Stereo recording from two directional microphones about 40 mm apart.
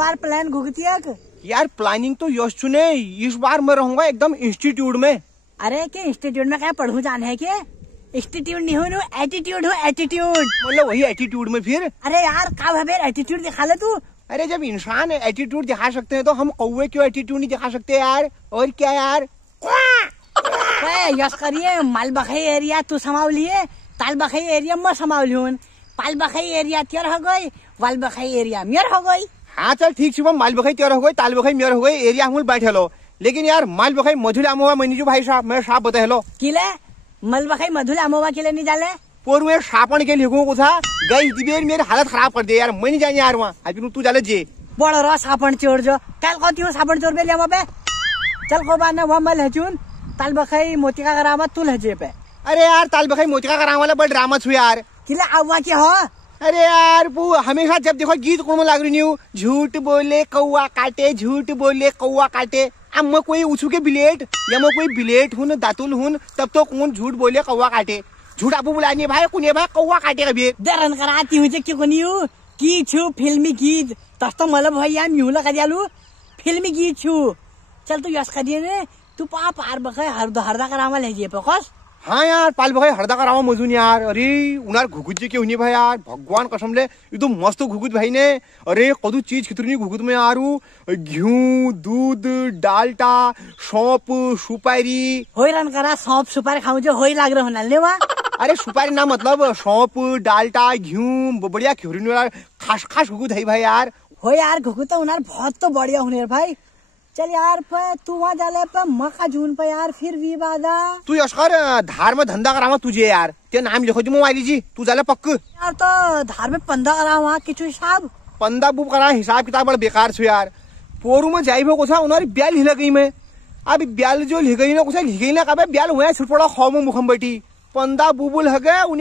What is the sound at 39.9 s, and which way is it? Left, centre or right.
Speech, right.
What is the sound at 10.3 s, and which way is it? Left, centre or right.
Speech, centre.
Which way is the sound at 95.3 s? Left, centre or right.
Right.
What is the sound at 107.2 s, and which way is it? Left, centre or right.
A woman's voice, right.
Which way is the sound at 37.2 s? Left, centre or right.
Right.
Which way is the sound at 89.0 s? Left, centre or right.
Right.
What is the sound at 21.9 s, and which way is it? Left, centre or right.
Speech, centre.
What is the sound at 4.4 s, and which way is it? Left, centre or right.
Speech, right.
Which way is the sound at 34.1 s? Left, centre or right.
Right.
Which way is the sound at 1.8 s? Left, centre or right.
Centre.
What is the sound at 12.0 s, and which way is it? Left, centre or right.
A woman's voice, right.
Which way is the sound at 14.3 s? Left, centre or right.
Centre.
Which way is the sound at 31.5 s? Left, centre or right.
Right.